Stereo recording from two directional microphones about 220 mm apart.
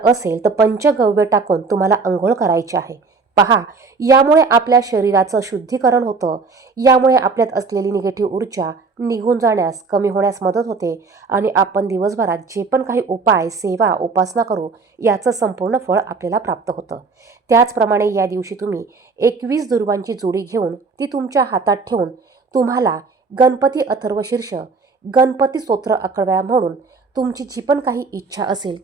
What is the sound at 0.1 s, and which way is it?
A woman's voice, 15° right (ahead or behind).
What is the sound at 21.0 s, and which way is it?
A woman's voice, 15° right (ahead or behind).